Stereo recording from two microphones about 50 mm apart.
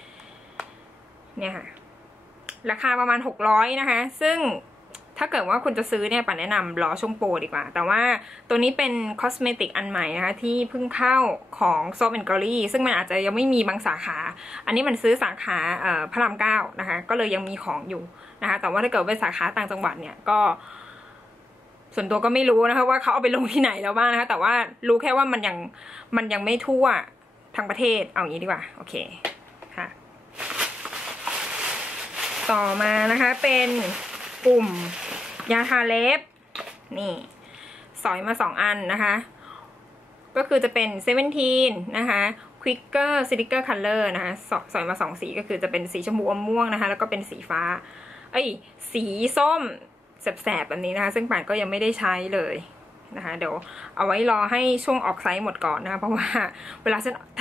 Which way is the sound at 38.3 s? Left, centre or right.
Centre.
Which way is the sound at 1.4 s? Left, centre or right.
Centre.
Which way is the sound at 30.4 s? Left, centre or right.
Centre.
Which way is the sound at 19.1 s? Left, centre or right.
Centre.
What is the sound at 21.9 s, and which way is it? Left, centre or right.
Speech, centre.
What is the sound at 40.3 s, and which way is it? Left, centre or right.
A woman's voice, centre.